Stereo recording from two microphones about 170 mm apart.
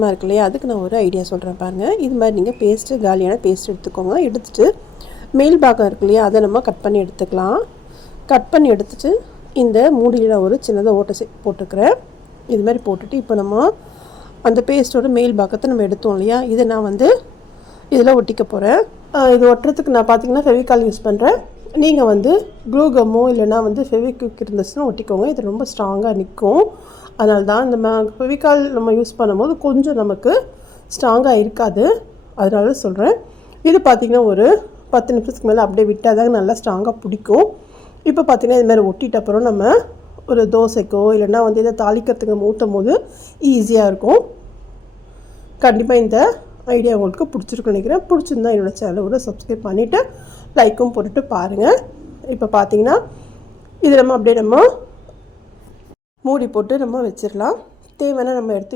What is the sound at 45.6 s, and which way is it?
A woman's voice, 20° left (ahead or behind).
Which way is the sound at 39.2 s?
15° left (ahead or behind).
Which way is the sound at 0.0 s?
30° left (ahead or behind).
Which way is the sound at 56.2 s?
20° left (ahead or behind).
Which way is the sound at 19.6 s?
20° left (ahead or behind).